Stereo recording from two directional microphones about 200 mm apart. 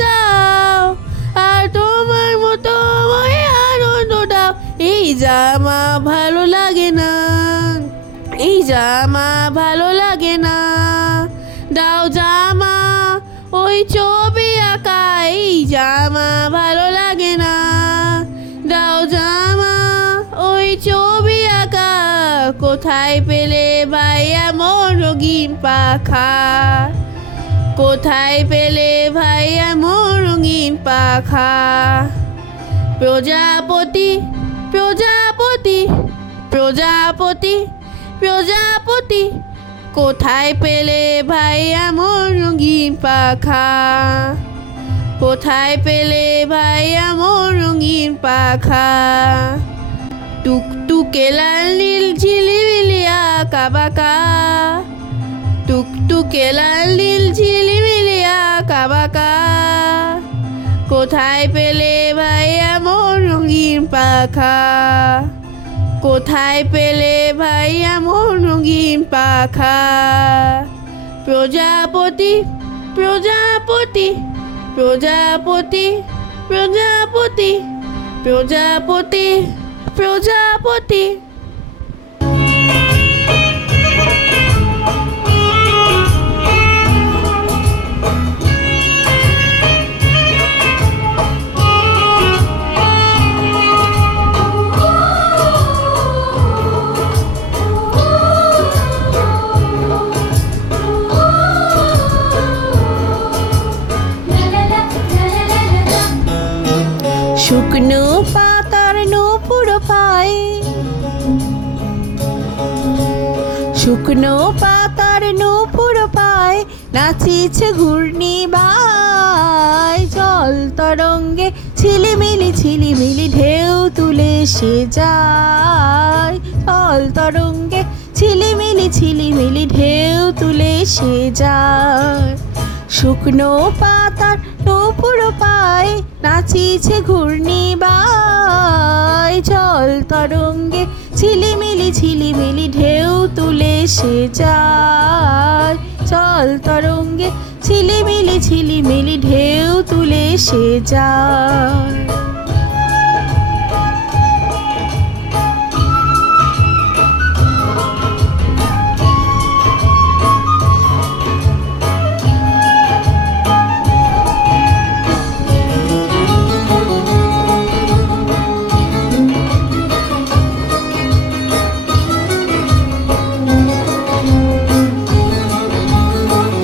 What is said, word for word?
দাও, আর তোমার মতো আমায় আনন্দ দাও। এই জামা ভালো লাগে না, এই জামা ভালো লাগে না, দাও জামা ওই ছবি আঁকা। এই জামা ভালো লাগে না, দাও জামা ওই ছবি আঁকা। কোথায় পেলে ভাই এমন রঙিন পাখা, কোথায় পেলে ভাই এমন রঙিন পাখা। প্রজাপতি প্রজাপতি প্রজাপতি প্রজাপতি, কোথায় পেলে ভাই এমন রঙিন পাখা, কোথায় পেলে ভাই এমন রঙিন পাখা। টুকটুকে লাল নীল ঝিলিমিলি আঁকা বাঁকা, টুকটুকে লাল নীল ঝিলিমিলি আঁকা বাঁকা। কোথায় পেলে ভাই এমন রঙিন পাখা, কোথায় পেলে ভাই এমন রঙিন পাখা। প্রজাপতি প্রজাপতি প্রজাপতি প্রজাপতি প্রজাপতি প্রজাপতি। শুকনো পাতার নূপুর পায়ে, শুকনো পাতার নূপুর পায়ে নাচিছে ঘূর্ণিবায়। জল তরঙ্গে ঝিলিমিলি ঝিলিমিলি ঢেউ তুলে সে যায়, জল তরঙ্গে ঝিলিমিলি ঝিলিমিলি ঢেউ তুলে সে যায়। শুকনো পাতার নূপুর পায়ে নাচিছে ঘূর্ণিবায়। জল তরঙ্গে ঝিলিমিলি ঝিলিমিলি ঢেউ তুলে সে যায়, জল তরঙ্গে ঝিলিমিলি ঝিলিমিলি ঢেউ তুলে সে যায়।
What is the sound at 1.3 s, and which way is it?
Female singing, 55° right (ahead or behind).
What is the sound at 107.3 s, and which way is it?
Music, 45° right (ahead or behind).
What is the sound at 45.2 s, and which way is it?
Music, 50° right (ahead or behind).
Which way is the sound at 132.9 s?
40° right (ahead or behind).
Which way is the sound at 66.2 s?
50° right (ahead or behind).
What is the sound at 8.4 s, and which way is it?
Music, 55° right (ahead or behind).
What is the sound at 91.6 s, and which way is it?
Music, 25° left (ahead or behind).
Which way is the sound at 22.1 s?
50° right (ahead or behind).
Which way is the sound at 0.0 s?
50° right (ahead or behind).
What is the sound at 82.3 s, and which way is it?
Music, 25° left (ahead or behind).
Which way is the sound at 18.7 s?
50° right (ahead or behind).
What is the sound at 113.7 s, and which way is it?
Music, 45° right (ahead or behind).